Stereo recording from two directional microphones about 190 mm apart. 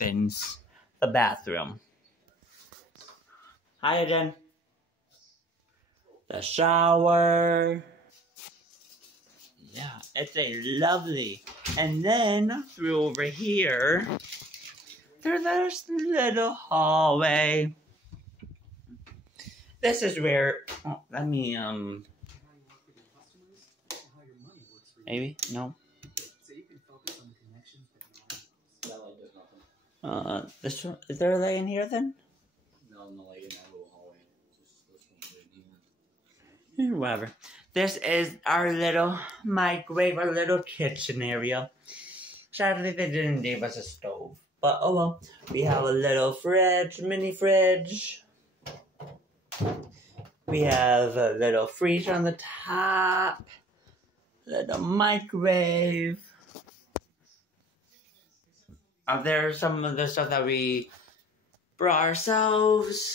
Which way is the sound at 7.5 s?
60° right (ahead or behind).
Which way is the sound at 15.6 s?
5° right (ahead or behind).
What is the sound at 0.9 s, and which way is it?
Speech, 10° left (ahead or behind).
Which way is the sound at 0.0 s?
50° left (ahead or behind).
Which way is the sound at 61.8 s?
40° left (ahead or behind).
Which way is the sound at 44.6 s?
15° right (ahead or behind).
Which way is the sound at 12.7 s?
5° right (ahead or behind).